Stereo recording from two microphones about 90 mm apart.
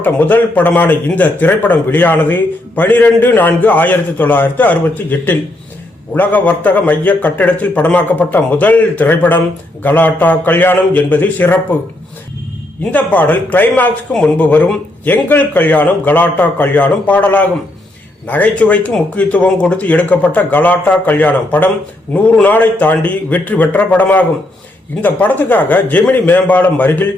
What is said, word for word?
முதல் படமான இந்த திரைப்படம் வெளியானது பனிரெண்டு நான்கு ஆயிரத்தி தொள்ளாயிரத்தி அறுபத்தி எட்டில். உலக வர்த்தக மைய கட்டிடத்தில் படமாக்கப்பட்ட முதல் திரைப்படம் கலாட்டா கல்யாணம் என்பது சிறப்பு. இந்த பாடல் கிளைமாக்ஸ்க்கு முன்பு வரும் எங்கள் கல்யாணம் கலாட்டா கல்யாணம் பாடலாகும். நகைச்சுவைக்கு முக்கியத்துவம் கொடுத்து எடுக்கப்பட்ட கலாட்டா கல்யாணம் படம் நூறு நாளை தாண்டி வெற்றி பெற்ற படமாகும். இந்த படத்துக்காக ஜெமினி மேம்பாலம் அருகில்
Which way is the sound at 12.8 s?
15° left (ahead or behind).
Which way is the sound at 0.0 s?
20° left (ahead or behind).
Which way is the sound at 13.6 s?
20° left (ahead or behind).